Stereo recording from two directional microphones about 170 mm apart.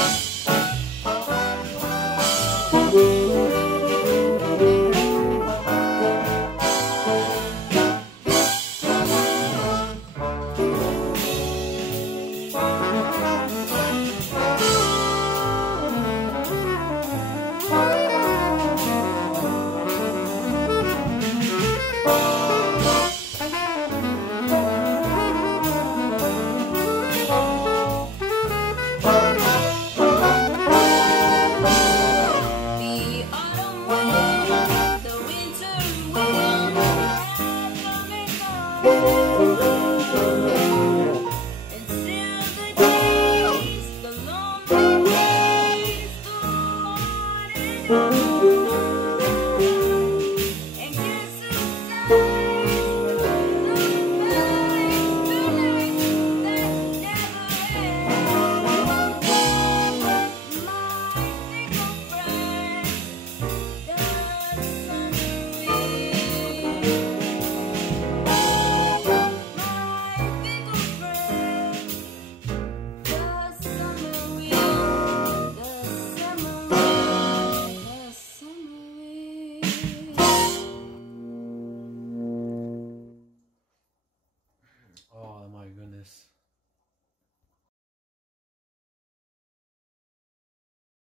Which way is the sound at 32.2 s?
25° left (ahead or behind).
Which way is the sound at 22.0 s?
30° left (ahead or behind).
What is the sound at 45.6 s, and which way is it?
Music, 35° left (ahead or behind).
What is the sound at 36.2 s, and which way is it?
Music, 30° left (ahead or behind).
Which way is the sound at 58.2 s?
30° left (ahead or behind).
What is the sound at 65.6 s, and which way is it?
Music, 35° left (ahead or behind).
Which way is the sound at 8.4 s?
25° left (ahead or behind).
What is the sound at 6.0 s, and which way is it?
Music, 30° left (ahead or behind).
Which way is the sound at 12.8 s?
20° left (ahead or behind).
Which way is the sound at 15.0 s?
15° left (ahead or behind).